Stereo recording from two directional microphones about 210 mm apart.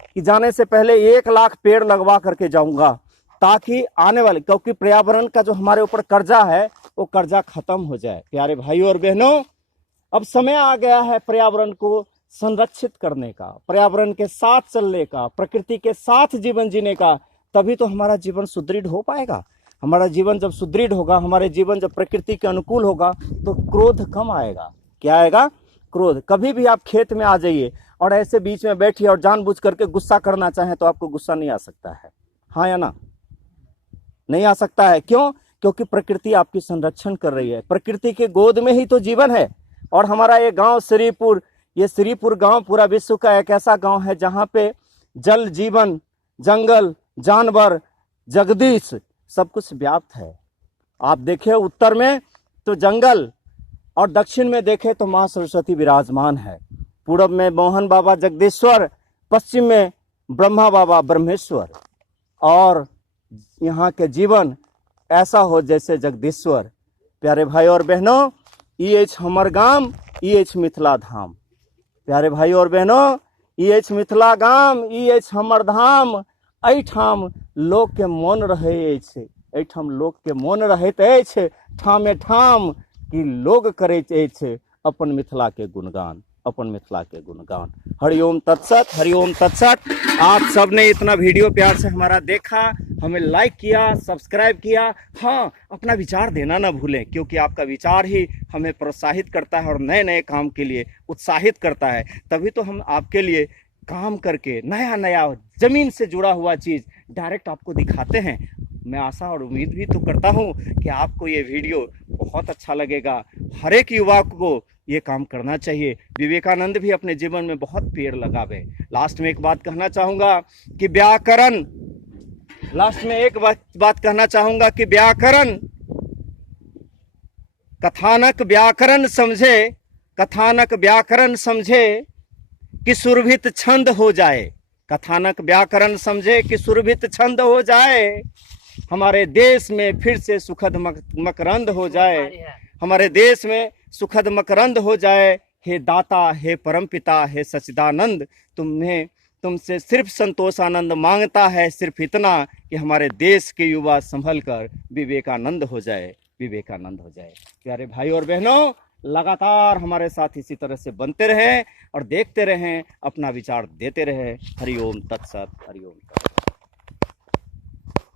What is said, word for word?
कि जाने से पहले एक लाख पेड़ लगवा करके जाऊंगा, ताकि आने वाले, क्योंकि पर्यावरण का जो हमारे ऊपर कर्जा है वो कर्जा खत्म हो जाए। प्यारे भाइयों और बहनों, अब समय आ गया है पर्यावरण को संरक्षित करने का, पर्यावरण के साथ चलने का, प्रकृति के साथ जीवन जीने का। तभी तो हमारा जीवन सुदृढ़ हो पाएगा। हमारा जीवन जब सुदृढ़ होगा, हमारे जीवन जब प्रकृति के अनुकूल होगा, तो क्रोध कम आएगा। क्या आएगा? क्रोध। कभी भी आप खेत में आ जाइए और ऐसे बीच में बैठिए और जानबूझ करके गुस्सा करना चाहें तो आपको गुस्सा नहीं आ सकता है। हाँ या ना? नहीं आ सकता है। क्यों? क्योंकि प्रकृति आपकी संरक्षण कर रही है। प्रकृति के गोद में ही तो जीवन है। और हमारा ये गांव श्रीपुर, ये श्रीपुर गांव पूरा विश्व का एक ऐसा गांव है जहां पे जल, जीवन, जंगल, जानवर, जगदीश सब कुछ व्याप्त है। आप देखें उत्तर में तो जंगल और दक्षिण में देखें तो माँ सरस्वती विराजमान है। पूरब में मोहन बाबा जगदीश्वर, पश्चिम में ब्रह्मा बाबा ब्रह्मेश्वर। और यहाँ के जीवन ऐसा हो जैसे जगदीश्वर। प्यारे भाई और बहनों, ई एच हमर गाम, ई एच मिथिला धाम। प्यारे भाई और बहनों, ई एच मिथिला गाम, ई एच हमर धाम। एठाम लोक के मोन रहे अछि, एठाम लोक के मोन रहैत अछि, ठामे ठाम कि लोग करैत अछि अपन मिथिला के गुणगान, अपन मिथिला के गुणगान। हरिओम तत्सत, हरिओम तत्सत। आप सबने इतना वीडियो प्यार से हमारा देखा, हमें लाइक किया, सब्सक्राइब किया। हाँ, अपना विचार देना ना भूलें, क्योंकि आपका विचार ही हमें प्रोत्साहित करता है और नए नए काम के लिए उत्साहित करता है। तभी तो हम आपके लिए काम करके नया नया जमीन से जुड़ा हुआ चीज़ डायरेक्ट आपको दिखाते हैं। मैं आशा और उम्मीद भी तो करता हूँ कि आपको ये वीडियो बहुत अच्छा लगेगा। हर एक युवा को ये काम करना चाहिए। विवेकानंद भी अपने जीवन में बहुत पेड़ लगावे। लास्ट में एक बात कहना चाहूँगा कि व्याकरण लास्ट में एक बात बात कहना चाहूँगा कि व्याकरण कथानक व्याकरण समझे, कथानक व्याकरण समझे कि सुरभित छंद हो जाए। कथानक व्याकरण समझे कि सुरभित छंद हो जाए। हमारे देश में फिर से सुखद मक, मकरंद हो जाए। हमारे देश में सुखद मकरंद हो जाए। हे दाता, हे परमपिता, हे सच्चिदानंद, तुम्हें तुमसे सिर्फ संतोष आनंद मांगता है, सिर्फ इतना कि हमारे देश के युवा संभल कर विवेकानंद हो जाए, विवेकानंद हो जाए। प्यारे भाई और बहनों, लगातार हमारे साथ इसी तरह से बनते रहें और देखते रहें, अपना विचार देते रहें। हरिओम तत्सत, हरिओम तत्सत।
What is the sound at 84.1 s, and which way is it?
Speech, 30° left (ahead or behind).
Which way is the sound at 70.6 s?
10° left (ahead or behind).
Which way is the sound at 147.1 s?
35° left (ahead or behind).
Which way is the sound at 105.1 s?
35° left (ahead or behind).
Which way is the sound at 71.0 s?
25° left (ahead or behind).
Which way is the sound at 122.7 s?
35° left (ahead or behind).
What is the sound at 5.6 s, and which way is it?
Speech, 20° left (ahead or behind).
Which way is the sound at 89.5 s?
30° left (ahead or behind).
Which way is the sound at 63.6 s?
30° left (ahead or behind).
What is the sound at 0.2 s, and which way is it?
Speech, 25° left (ahead or behind).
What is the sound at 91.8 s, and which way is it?
Speech, 45° left (ahead or behind).